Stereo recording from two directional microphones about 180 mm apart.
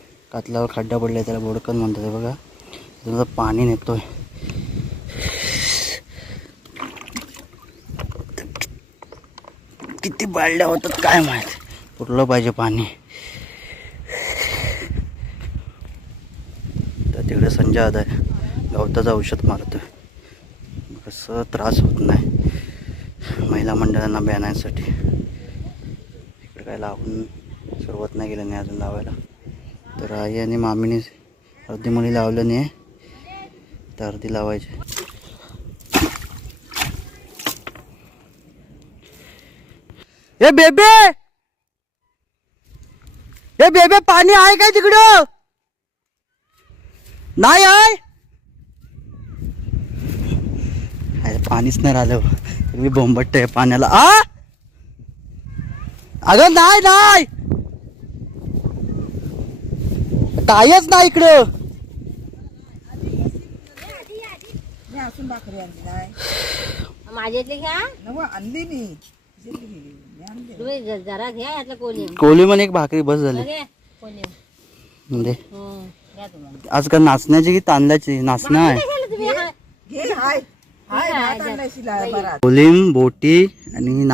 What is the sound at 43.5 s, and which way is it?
A man's voice, 15° right (ahead or behind).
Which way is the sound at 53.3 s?
10° right (ahead or behind).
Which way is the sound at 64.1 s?
15° right (ahead or behind).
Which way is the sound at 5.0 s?
10° right (ahead or behind).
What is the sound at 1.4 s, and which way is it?
Speech, 10° left (ahead or behind).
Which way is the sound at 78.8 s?
30° left (ahead or behind).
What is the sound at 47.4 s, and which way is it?
Speech, 20° right (ahead or behind).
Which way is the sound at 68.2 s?
50° right (ahead or behind).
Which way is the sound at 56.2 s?
20° right (ahead or behind).